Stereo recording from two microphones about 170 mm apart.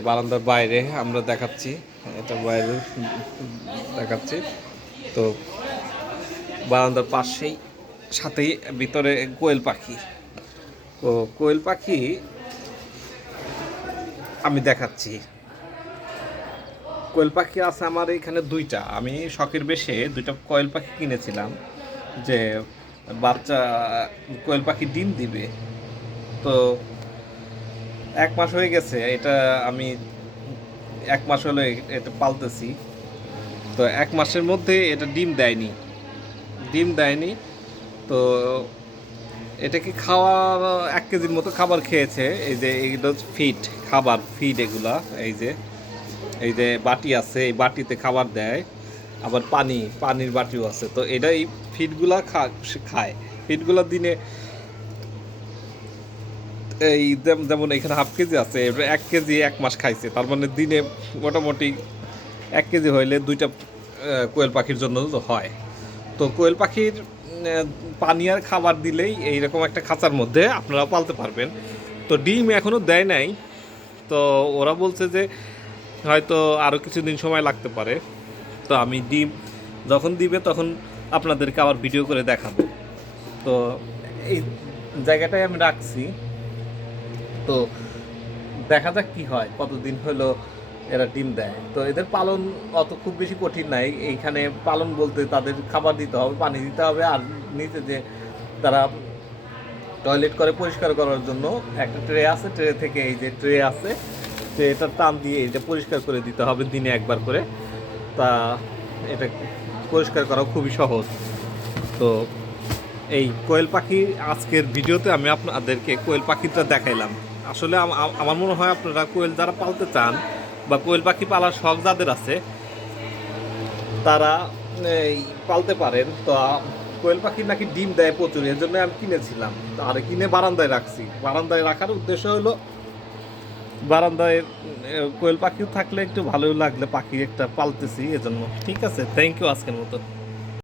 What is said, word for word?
বারান্দার বাইরে আমরা দেখাচ্ছি, এটা বাইরে দেখাচ্ছি। তো বারান্দার পাশেই সাথেই ভিতরে কোয়েল পাখি। তো কোয়েল পাখি আমি দেখাচ্ছি। কোয়েল পাখি আছে আমার এখানে দুইটা। আমি শখের বেশে দুইটা কোয়েল পাখি কিনেছিলাম, যে বাচ্চা কোয়েল পাখি ডিম দিবে। তো এক মাস হয়ে গেছে, এটা আমি এক মাস হলো এটা পালতেছি। তো এক মাসের মধ্যে এটা ডিম দেয়নি ডিম দেয়নি তো এটাকে খাওয়া এক কেজির মতো খাবার খেয়েছে। এই যে এইগুলো ফিড খাবার ফিড এগুলা, এই যে এই যে বাটি আছে, এই বাটিতে খাবার দেয়, আবার পানি পানির বাটিও আছে। তো এটা এই ফিডগুলা খা খায় ফিডগুলা দিনে এই যেমন এখানে হাফ কেজি আছে, এক কেজি এক মাস খাইছে। তার মানে দিনে মোটামুটি এক কেজি হইলে দুইটা কোয়েল পাখির জন্য হয়। তো কোয়েল পাখির পানি আর খাবার দিলেই এইরকম একটা খাঁচার মধ্যে আপনারা পালতে পারবেন। তো ডিম এখনও দেয় নাই, তো ওরা বলছে যে হয়তো আরও কিছুদিন সময় লাগতে পারে। তো আমি ডিম যখন দিবে তখন আপনাদেরকে আবার ভিডিও করে দেখাবো। তো এই জায়গাটায় আমি রাখছি, তো দেখা যাক কী হয়, কতদিন হলো এরা ডিম দেয়। তো এদের পালন অত খুব বেশি কঠিন নাই। এইখানে পালন বলতে তাদের খাবার দিতে হবে, পানি দিতে হবে, আর নিচে যে তারা টয়লেট করে পরিষ্কার করার জন্য একটা ট্রে আছে, ট্রে থেকে এই যে ট্রে আছে, তো এটা টান দিয়ে এটা পরিষ্কার করে দিতে হবে দিনে একবার করে। তা এটা পরিষ্কার করা খুবই সহজ। তো এই কোয়েল পাখি আজকের ভিডিওতে আমি আপনাদেরকে কোয়েল পাখিটা দেখাইলাম। আসলে আমার মনে হয় আপনারা কোয়েল যারা পালতে চান বা কোয়েল পাখি পালার শখ যাদের আছে তারা এই পালতে পারেন। তো কোয়েল পাখি নাকি ডিম দেয় প্রচুর, এর জন্য আমি কিনেছিলাম। আর কিনে বারান্দায় রাখছি। বারান্দায় রাখার উদ্দেশ্য হলো বারান্দায় কোয়েল পাখিও থাকলে একটু ভালোই লাগলে, পাখি একটা পালতেছি এজন্য। ঠিক আছে, থ্যাংক ইউ আজকের মতো।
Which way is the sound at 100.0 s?
15° left (ahead or behind).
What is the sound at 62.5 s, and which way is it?
A man's voice, 15° left (ahead or behind).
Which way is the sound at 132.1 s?
35° left (ahead or behind).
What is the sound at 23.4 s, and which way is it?
Speech, 15° left (ahead or behind).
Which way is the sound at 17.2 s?
20° left (ahead or behind).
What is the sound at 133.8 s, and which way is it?
Speech, 10° left (ahead or behind).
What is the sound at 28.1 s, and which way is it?
Speech, 20° left (ahead or behind).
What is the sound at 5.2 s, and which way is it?
A man's voice, 5° left (ahead or behind).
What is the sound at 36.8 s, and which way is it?
Speech, 5° left (ahead or behind).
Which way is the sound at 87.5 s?
15° left (ahead or behind).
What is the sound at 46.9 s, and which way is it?
A man's voice, centre (ahead or behind).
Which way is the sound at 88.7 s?
10° left (ahead or behind).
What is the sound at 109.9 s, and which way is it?
Speech, 20° left (ahead or behind).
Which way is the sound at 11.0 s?
5° left (ahead or behind).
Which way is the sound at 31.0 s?
15° left (ahead or behind).